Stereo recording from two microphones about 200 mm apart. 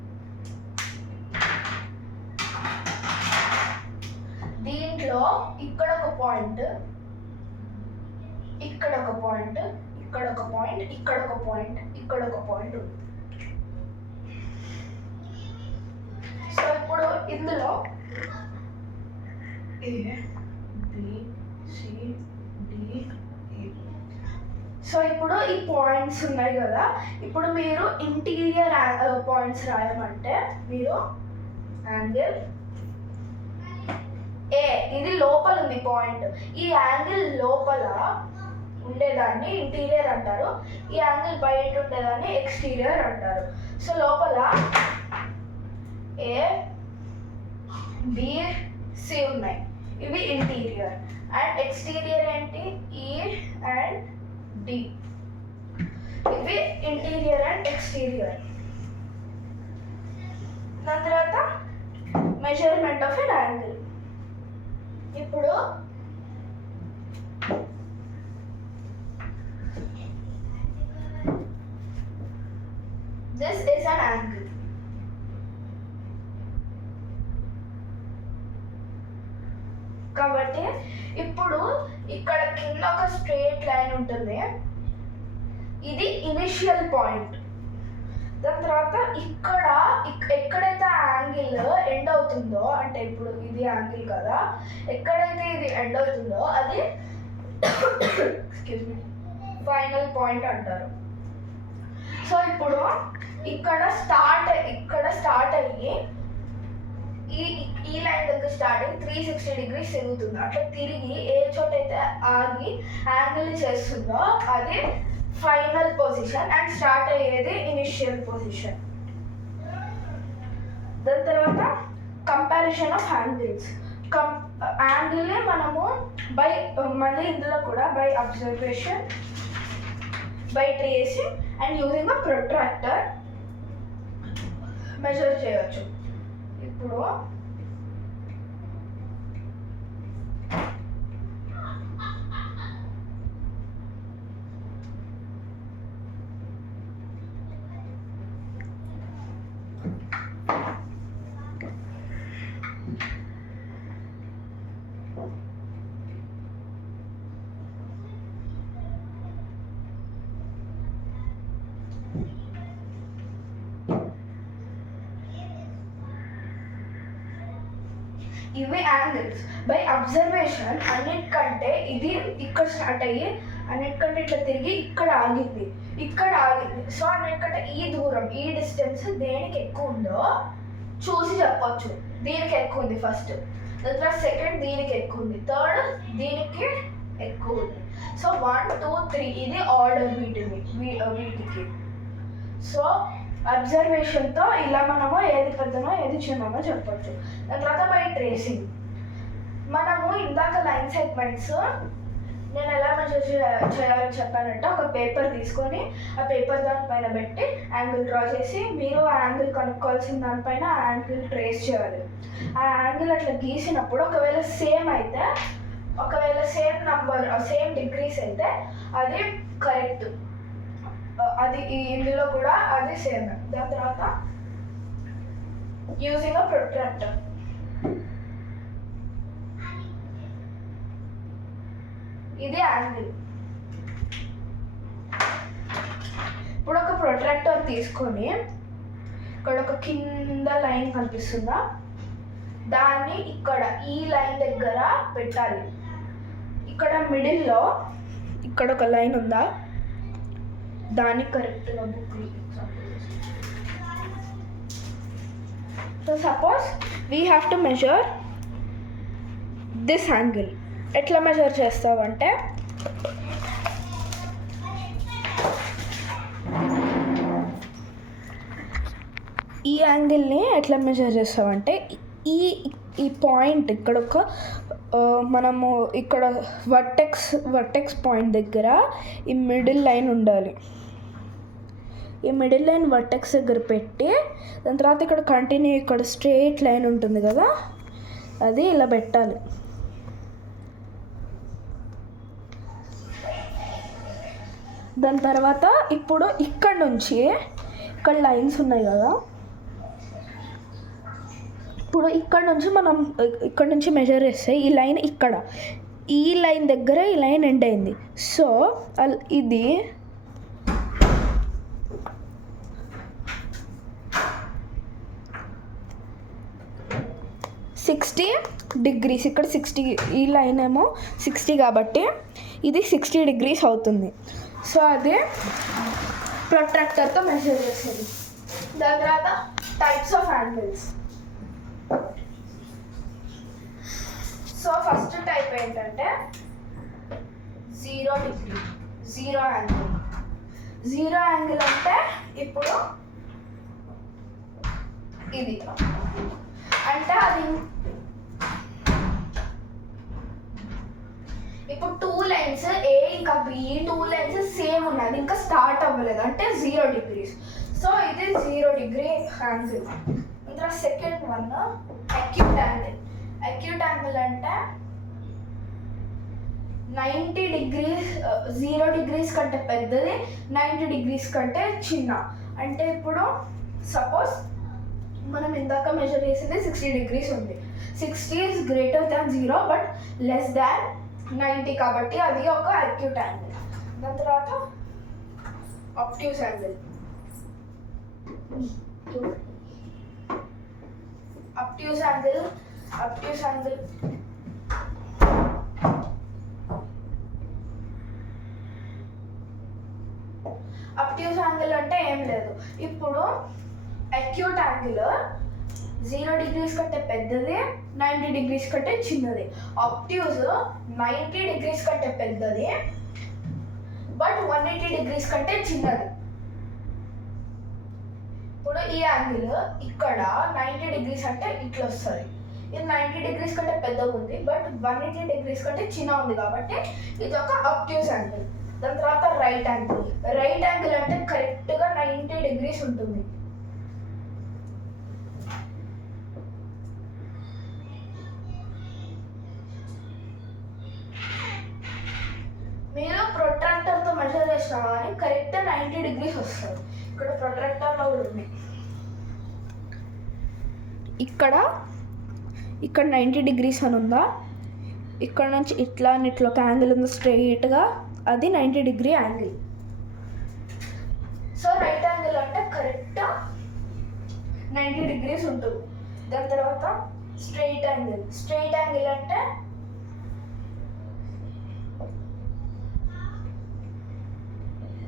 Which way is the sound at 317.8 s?
55° right (ahead or behind).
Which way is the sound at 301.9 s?
50° right (ahead or behind).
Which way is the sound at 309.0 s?
55° right (ahead or behind).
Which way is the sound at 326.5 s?
60° right (ahead or behind).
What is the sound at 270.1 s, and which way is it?
A woman's voice, 40° right (ahead or behind).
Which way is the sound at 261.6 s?
30° right (ahead or behind).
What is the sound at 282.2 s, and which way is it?
A woman's voice, 60° right (ahead or behind).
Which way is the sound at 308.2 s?
50° right (ahead or behind).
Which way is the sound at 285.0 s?
45° right (ahead or behind).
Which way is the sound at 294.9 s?
50° right (ahead or behind).